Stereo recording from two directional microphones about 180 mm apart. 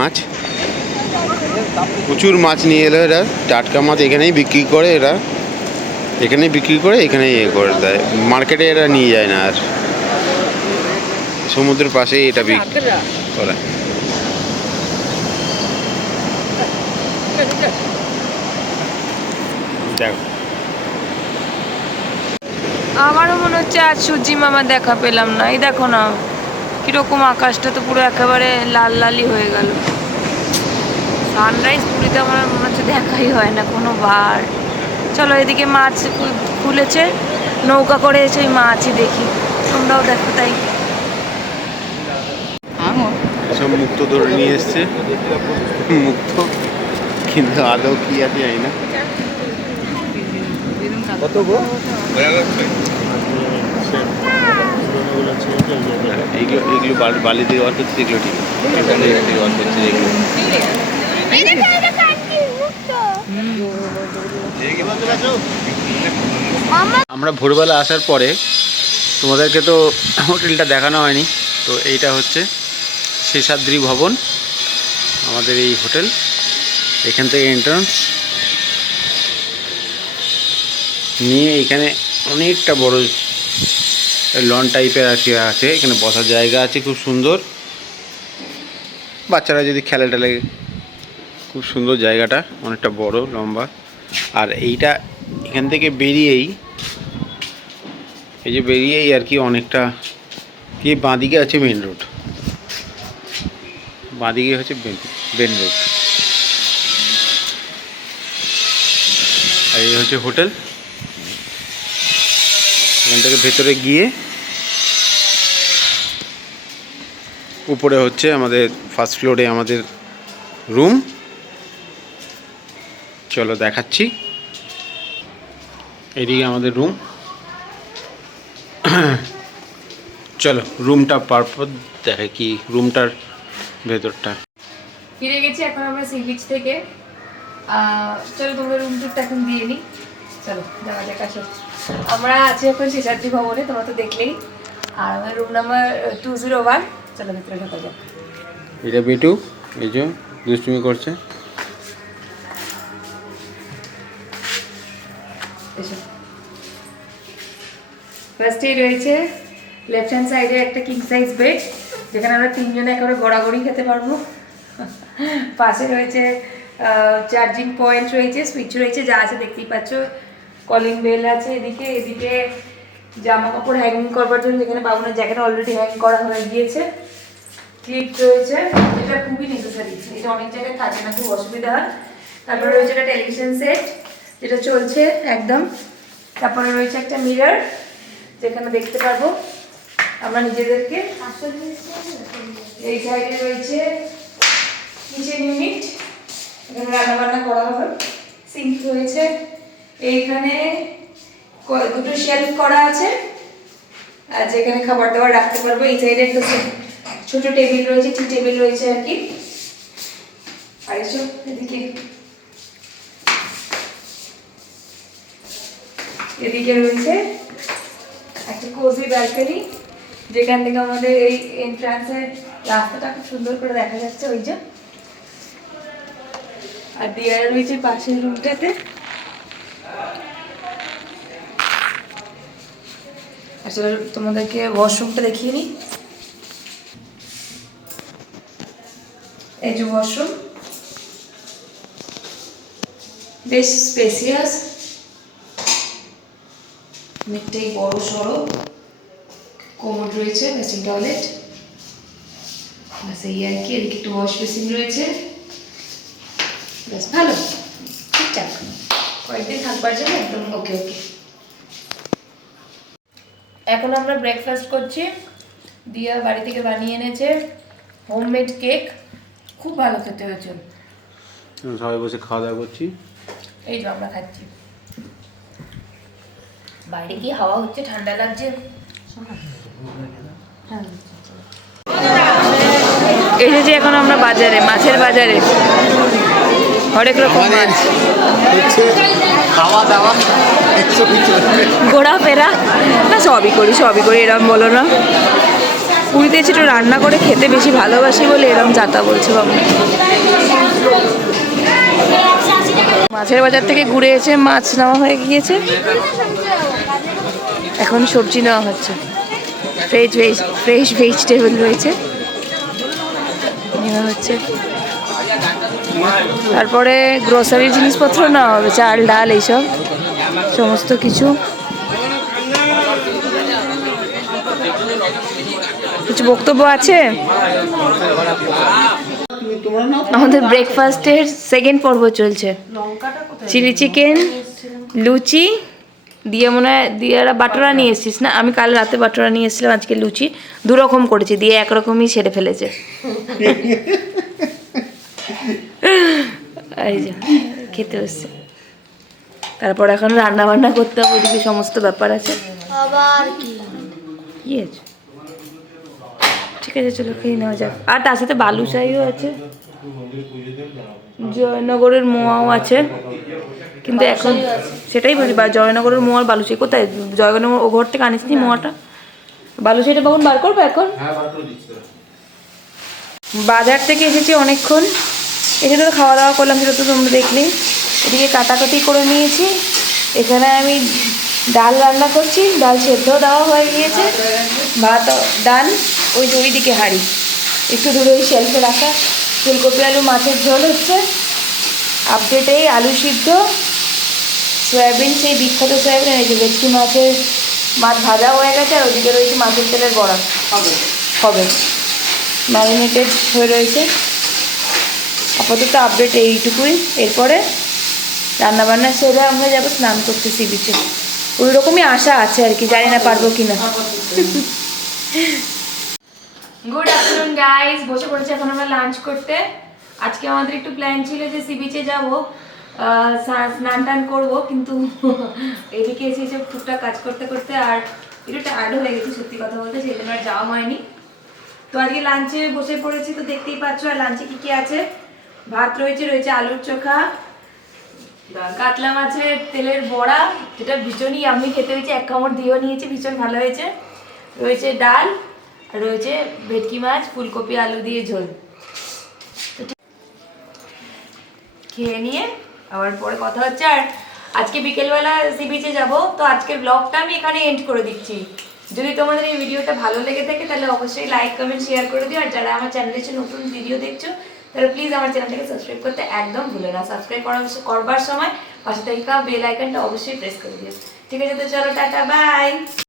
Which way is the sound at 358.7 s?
15° right (ahead or behind).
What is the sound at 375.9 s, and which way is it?
Speech, 10° left (ahead or behind).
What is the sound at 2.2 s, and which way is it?
Speech, centre (ahead or behind).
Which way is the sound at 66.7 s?
Centre (ahead or behind).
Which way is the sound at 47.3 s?
10° right (ahead or behind).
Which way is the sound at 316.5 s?
Centre (ahead or behind).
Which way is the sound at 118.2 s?
Centre (ahead or behind).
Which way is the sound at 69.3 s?
Centre (ahead or behind).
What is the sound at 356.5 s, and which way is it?
A woman's voice, 5° left (ahead or behind).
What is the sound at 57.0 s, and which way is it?
Speech, 5° left (ahead or behind).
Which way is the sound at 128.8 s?
5° right (ahead or behind).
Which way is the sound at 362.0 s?
10° left (ahead or behind).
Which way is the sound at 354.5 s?
5° left (ahead or behind).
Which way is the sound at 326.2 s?
Centre (ahead or behind).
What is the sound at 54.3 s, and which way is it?
Vehicle, 15° right (ahead or behind).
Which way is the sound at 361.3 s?
15° right (ahead or behind).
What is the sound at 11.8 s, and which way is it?
Speech, 10° right (ahead or behind).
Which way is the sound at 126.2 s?
5° right (ahead or behind).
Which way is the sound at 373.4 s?
5° left (ahead or behind).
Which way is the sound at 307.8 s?
5° right (ahead or behind).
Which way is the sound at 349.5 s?
Centre (ahead or behind).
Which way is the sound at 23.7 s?
5° left (ahead or behind).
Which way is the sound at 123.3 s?
5° left (ahead or behind).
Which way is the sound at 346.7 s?
Centre (ahead or behind).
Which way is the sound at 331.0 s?
Centre (ahead or behind).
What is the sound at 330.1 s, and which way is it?
Speech, 5° left (ahead or behind).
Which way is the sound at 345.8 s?
10° left (ahead or behind).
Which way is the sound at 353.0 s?
75° right (ahead or behind).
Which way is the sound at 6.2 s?
Centre (ahead or behind).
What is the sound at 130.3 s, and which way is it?
A man's voice, 5° left (ahead or behind).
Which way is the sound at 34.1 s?
10° right (ahead or behind).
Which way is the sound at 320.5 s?
20° right (ahead or behind).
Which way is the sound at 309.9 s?
5° right (ahead or behind).